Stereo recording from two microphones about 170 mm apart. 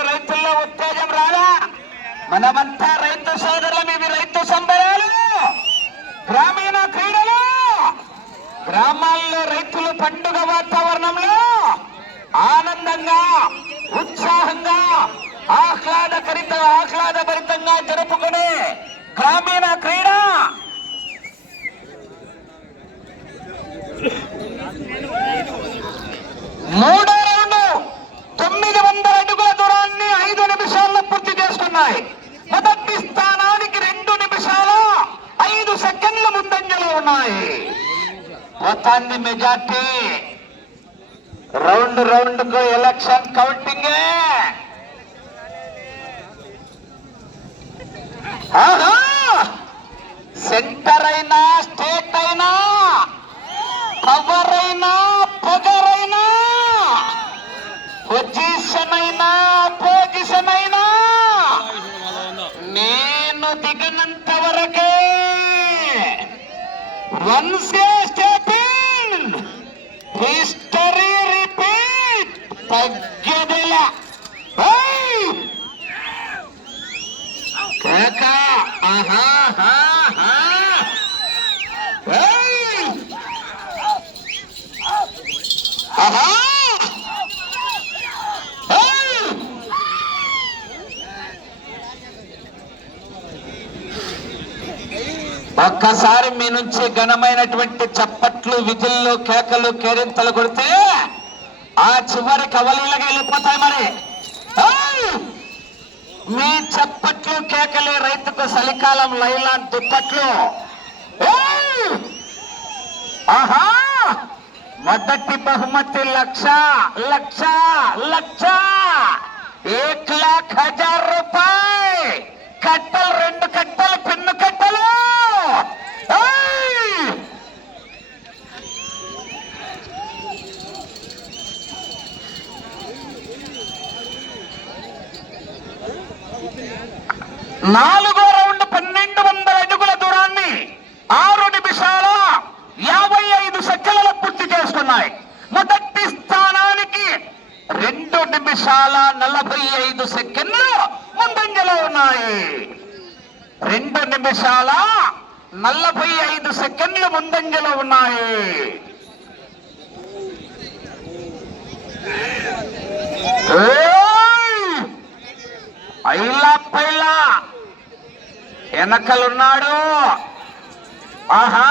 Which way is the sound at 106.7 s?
30° left (ahead or behind).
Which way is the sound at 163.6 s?
20° left (ahead or behind).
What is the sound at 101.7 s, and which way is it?
A man's voice, 35° left (ahead or behind).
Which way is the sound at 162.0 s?
Centre (ahead or behind).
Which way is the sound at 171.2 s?
15° left (ahead or behind).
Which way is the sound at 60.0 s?
40° left (ahead or behind).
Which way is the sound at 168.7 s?
15° left (ahead or behind).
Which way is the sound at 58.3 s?
40° left (ahead or behind).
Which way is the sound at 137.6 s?
15° left (ahead or behind).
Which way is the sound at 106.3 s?
30° left (ahead or behind).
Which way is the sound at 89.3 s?
30° left (ahead or behind).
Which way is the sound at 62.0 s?
70° left (ahead or behind).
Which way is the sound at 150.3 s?
20° left (ahead or behind).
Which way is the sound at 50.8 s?
30° left (ahead or behind).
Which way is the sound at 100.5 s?
35° left (ahead or behind).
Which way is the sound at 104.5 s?
30° left (ahead or behind).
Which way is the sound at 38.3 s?
30° left (ahead or behind).